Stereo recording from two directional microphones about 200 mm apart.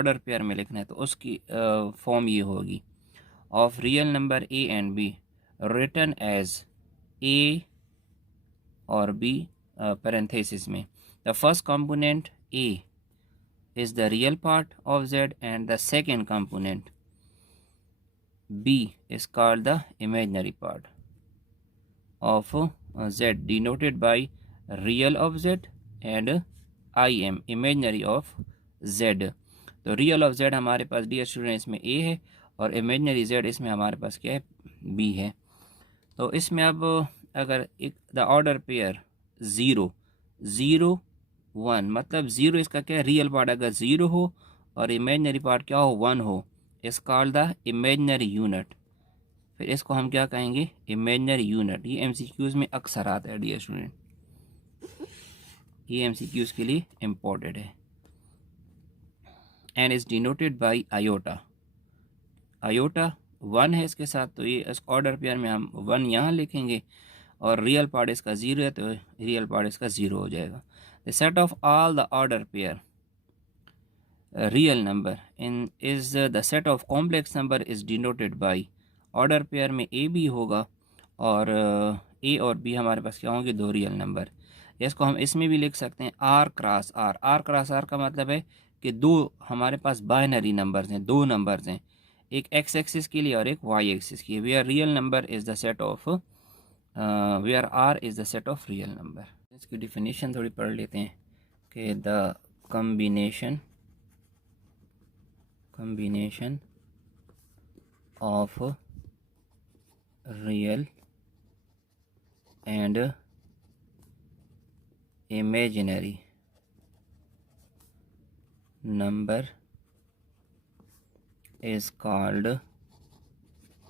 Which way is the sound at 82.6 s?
30° right (ahead or behind).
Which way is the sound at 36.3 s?
35° right (ahead or behind).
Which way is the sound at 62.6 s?
35° right (ahead or behind).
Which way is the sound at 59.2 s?
35° right (ahead or behind).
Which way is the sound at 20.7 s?
30° right (ahead or behind).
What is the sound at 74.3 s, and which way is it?
Speech, 30° right (ahead or behind).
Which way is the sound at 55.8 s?
35° right (ahead or behind).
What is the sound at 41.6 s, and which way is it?
Speech, 35° right (ahead or behind).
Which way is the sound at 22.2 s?
35° right (ahead or behind).